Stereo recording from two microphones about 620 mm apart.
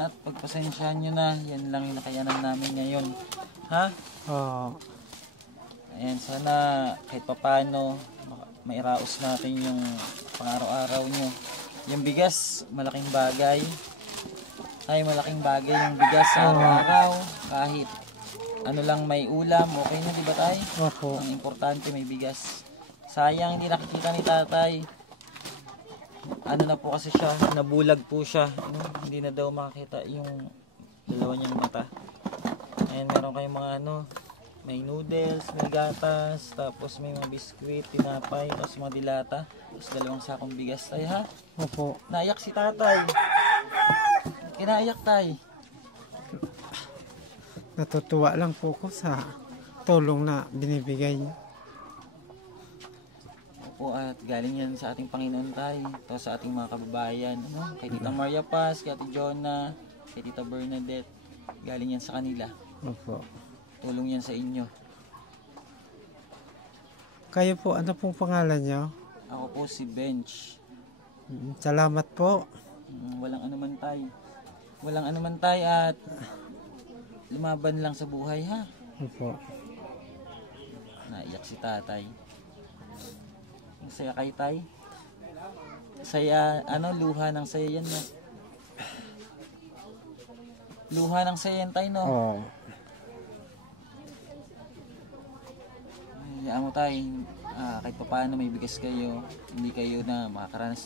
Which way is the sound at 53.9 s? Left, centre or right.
Left.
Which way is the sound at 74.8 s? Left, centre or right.
Left.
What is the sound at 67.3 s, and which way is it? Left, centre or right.
Speech, centre.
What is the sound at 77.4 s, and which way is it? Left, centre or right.
A man's voice, left.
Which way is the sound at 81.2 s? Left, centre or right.
Left.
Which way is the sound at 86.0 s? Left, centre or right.
Left.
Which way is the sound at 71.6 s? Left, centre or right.
Centre.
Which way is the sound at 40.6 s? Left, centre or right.
Left.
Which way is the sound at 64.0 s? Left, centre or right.
Left.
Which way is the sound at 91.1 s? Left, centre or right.
Left.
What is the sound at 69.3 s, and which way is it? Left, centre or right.
A man's voice, left.